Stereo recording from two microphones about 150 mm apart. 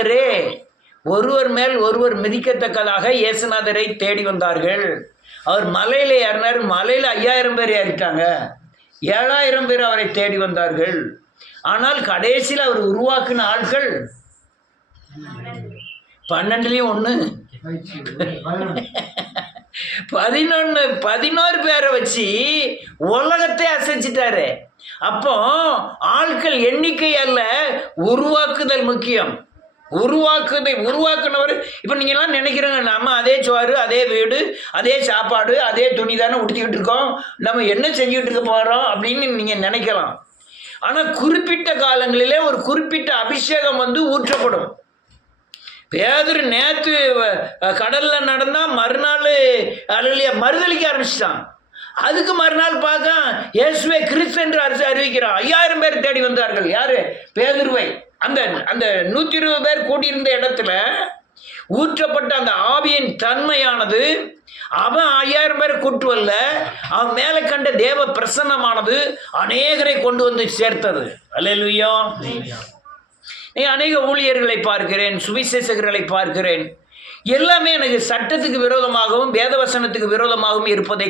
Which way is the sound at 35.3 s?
50° left (ahead or behind).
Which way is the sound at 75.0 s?
10° left (ahead or behind).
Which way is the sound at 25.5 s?
10° left (ahead or behind).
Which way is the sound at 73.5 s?
35° left (ahead or behind).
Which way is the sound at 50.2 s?
35° left (ahead or behind).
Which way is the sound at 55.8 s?
50° left (ahead or behind).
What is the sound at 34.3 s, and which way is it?
Speech, 10° left (ahead or behind).